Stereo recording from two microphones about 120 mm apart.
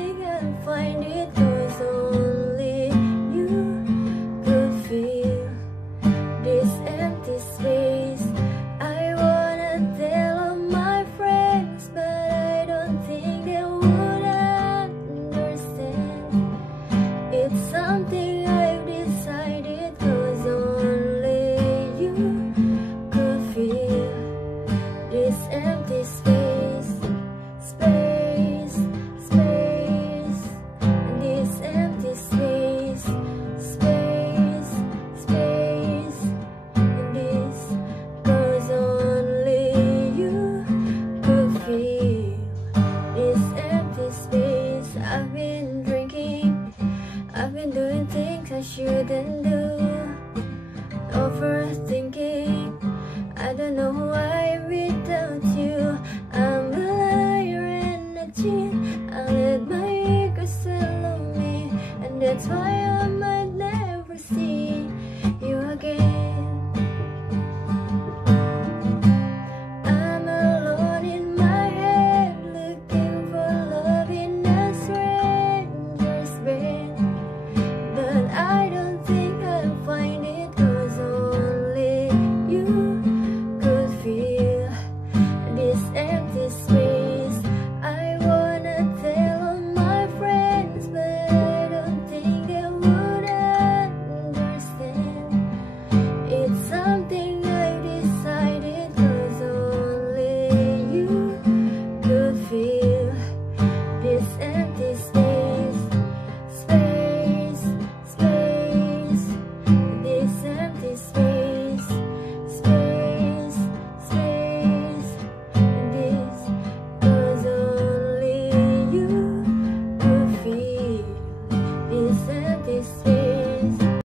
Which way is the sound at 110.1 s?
15° right (ahead or behind).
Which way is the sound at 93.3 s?
15° right (ahead or behind).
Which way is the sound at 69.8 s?
15° right (ahead or behind).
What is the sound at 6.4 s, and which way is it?
Music, 15° right (ahead or behind).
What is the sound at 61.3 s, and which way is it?
Music, 15° right (ahead or behind).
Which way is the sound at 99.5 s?
15° right (ahead or behind).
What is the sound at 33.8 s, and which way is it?
Music, 20° right (ahead or behind).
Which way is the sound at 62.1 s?
10° right (ahead or behind).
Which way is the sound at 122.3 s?
15° right (ahead or behind).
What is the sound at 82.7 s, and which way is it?
Music, 15° right (ahead or behind).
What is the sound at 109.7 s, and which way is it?
Music, 25° right (ahead or behind).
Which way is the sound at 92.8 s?
30° right (ahead or behind).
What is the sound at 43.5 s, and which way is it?
Music, 15° right (ahead or behind).